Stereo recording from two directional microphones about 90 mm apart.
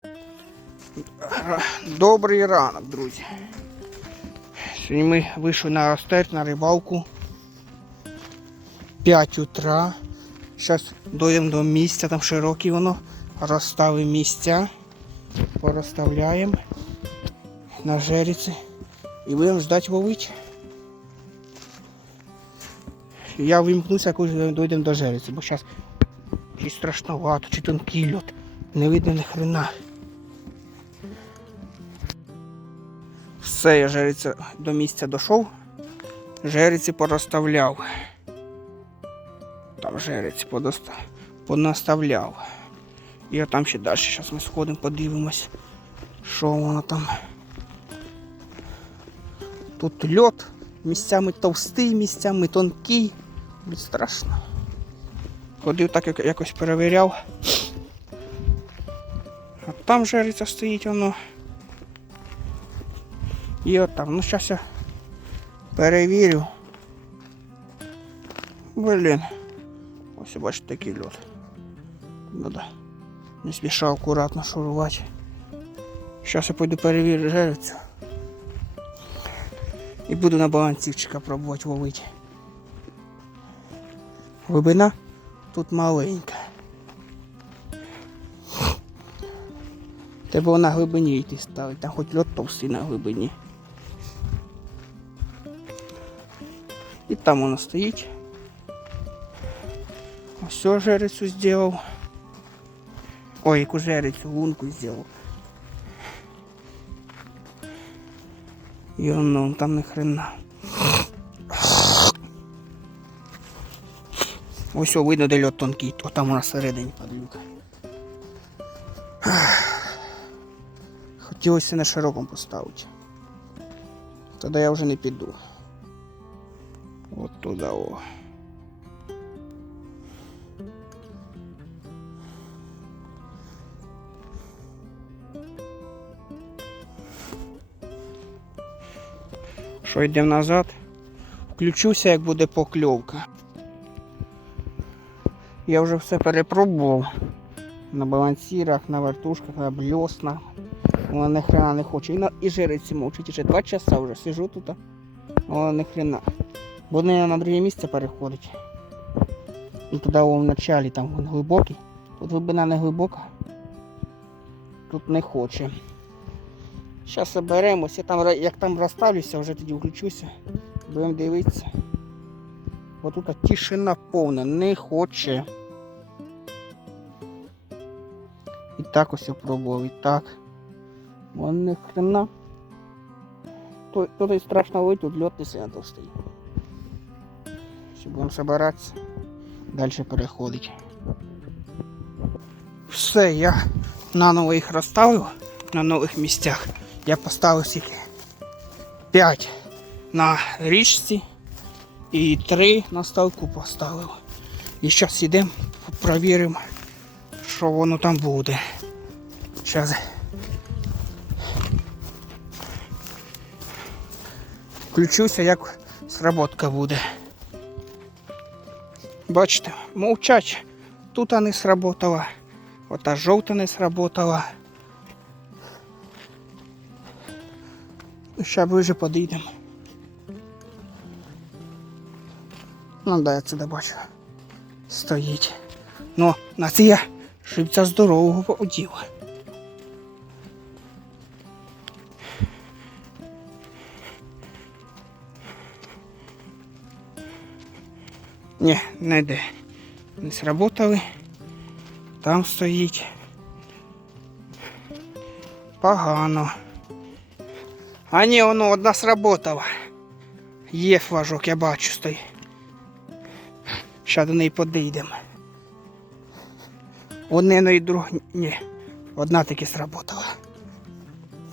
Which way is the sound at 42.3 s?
35° left (ahead or behind).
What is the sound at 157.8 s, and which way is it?
Speech, 90° right.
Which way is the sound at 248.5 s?
35° left (ahead or behind).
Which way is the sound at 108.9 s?
25° left (ahead or behind).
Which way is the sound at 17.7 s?
90° right.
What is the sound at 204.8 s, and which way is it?
Speech, 45° left (ahead or behind).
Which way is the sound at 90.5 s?
45° left (ahead or behind).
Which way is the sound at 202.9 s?
70° left (ahead or behind).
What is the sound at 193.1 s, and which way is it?
Speech, 40° left (ahead or behind).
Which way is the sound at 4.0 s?
10° right (ahead or behind).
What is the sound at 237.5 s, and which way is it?
Speech, 15° left (ahead or behind).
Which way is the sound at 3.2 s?
Centre (ahead or behind).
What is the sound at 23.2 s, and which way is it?
Speech, 20° right (ahead or behind).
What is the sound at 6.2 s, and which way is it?
Speech, 40° right (ahead or behind).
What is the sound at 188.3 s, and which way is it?
Speech, 25° right (ahead or behind).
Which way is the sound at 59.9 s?
Centre (ahead or behind).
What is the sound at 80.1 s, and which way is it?
Speech, 15° left (ahead or behind).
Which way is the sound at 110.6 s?
35° left (ahead or behind).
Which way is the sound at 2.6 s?
20° right (ahead or behind).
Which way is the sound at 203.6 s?
80° left.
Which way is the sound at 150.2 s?
90° right.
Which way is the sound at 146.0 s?
20° right (ahead or behind).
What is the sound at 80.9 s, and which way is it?
Speech, 50° left (ahead or behind).